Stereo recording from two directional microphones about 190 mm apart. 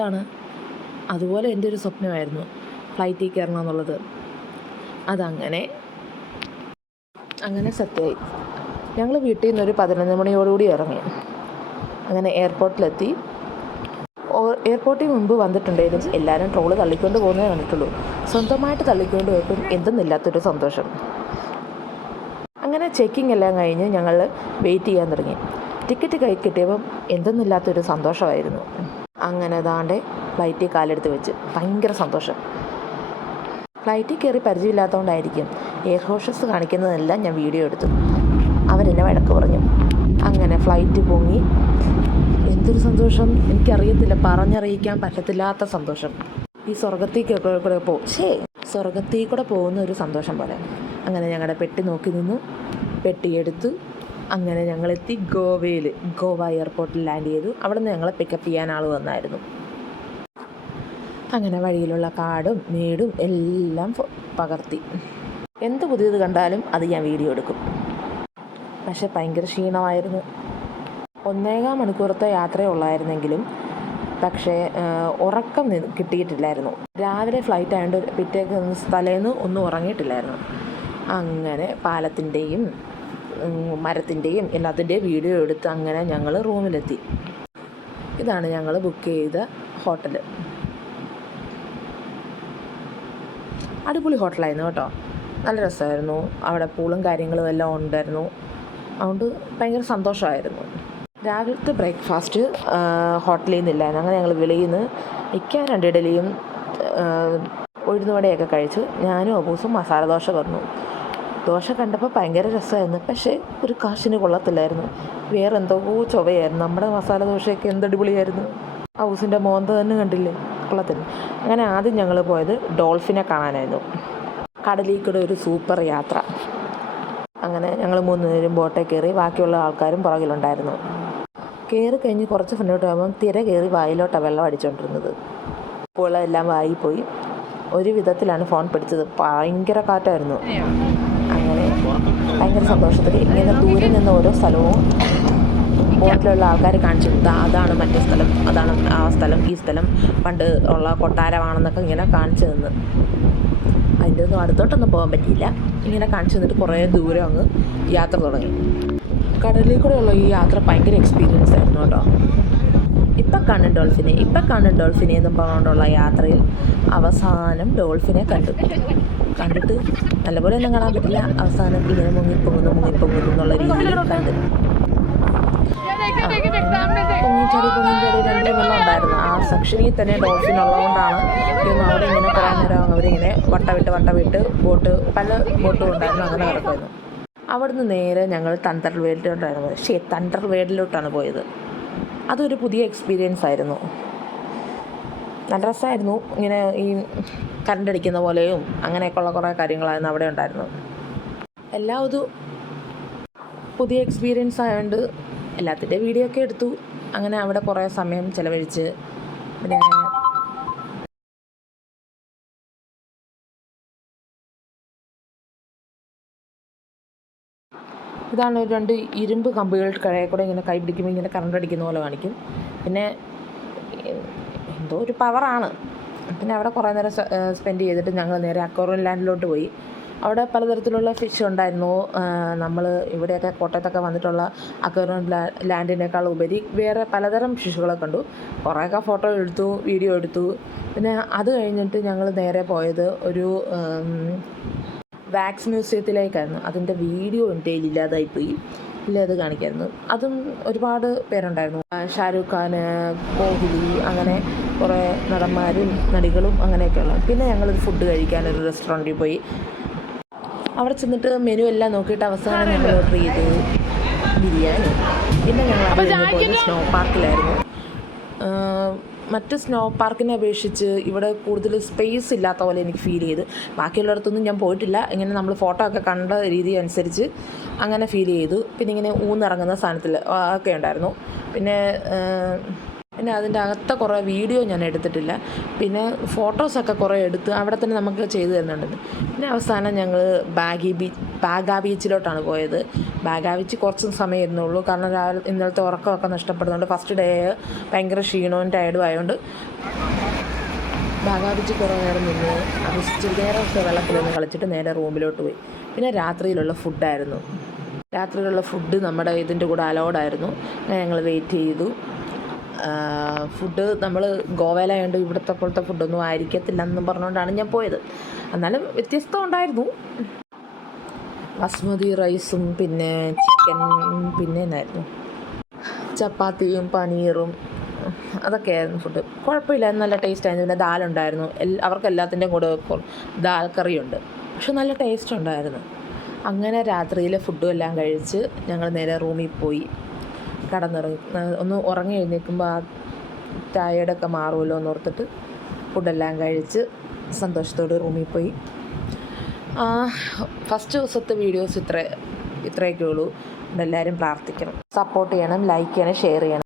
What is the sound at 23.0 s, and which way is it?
A woman's voice, 10° left (ahead or behind).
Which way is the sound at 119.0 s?
10° left (ahead or behind).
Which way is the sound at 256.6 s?
10° left (ahead or behind).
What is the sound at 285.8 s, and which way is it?
A woman's voice, 15° left (ahead or behind).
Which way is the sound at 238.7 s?
15° left (ahead or behind).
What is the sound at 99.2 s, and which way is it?
A woman's voice, 10° left (ahead or behind).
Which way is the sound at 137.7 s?
10° left (ahead or behind).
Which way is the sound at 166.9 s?
10° left (ahead or behind).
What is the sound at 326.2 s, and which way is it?
Speech, 20° left (ahead or behind).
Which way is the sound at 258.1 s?
10° left (ahead or behind).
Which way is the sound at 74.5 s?
15° left (ahead or behind).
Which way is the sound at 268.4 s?
10° left (ahead or behind).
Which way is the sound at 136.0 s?
10° left (ahead or behind).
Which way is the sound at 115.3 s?
10° left (ahead or behind).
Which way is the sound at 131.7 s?
15° left (ahead or behind).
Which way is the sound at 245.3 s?
10° left (ahead or behind).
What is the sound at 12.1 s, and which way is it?
A woman's voice, 10° left (ahead or behind).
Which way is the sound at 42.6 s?
5° right (ahead or behind).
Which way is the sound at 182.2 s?
5° left (ahead or behind).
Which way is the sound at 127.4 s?
10° left (ahead or behind).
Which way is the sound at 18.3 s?
5° right (ahead or behind).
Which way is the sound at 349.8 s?
5° left (ahead or behind).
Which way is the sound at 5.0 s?
5° left (ahead or behind).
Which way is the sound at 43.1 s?
10° left (ahead or behind).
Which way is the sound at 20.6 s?
10° left (ahead or behind).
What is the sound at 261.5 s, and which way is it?
A woman's voice, 5° left (ahead or behind).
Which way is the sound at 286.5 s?
Centre (ahead or behind).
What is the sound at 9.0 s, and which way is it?
A woman's voice, 10° left (ahead or behind).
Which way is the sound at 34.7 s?
15° left (ahead or behind).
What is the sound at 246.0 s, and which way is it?
A woman's voice, 10° left (ahead or behind).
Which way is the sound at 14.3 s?
10° left (ahead or behind).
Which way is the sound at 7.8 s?
25° left (ahead or behind).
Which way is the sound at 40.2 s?
15° left (ahead or behind).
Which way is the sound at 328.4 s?
10° left (ahead or behind).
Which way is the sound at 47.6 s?
15° left (ahead or behind).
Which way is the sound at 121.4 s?
10° left (ahead or behind).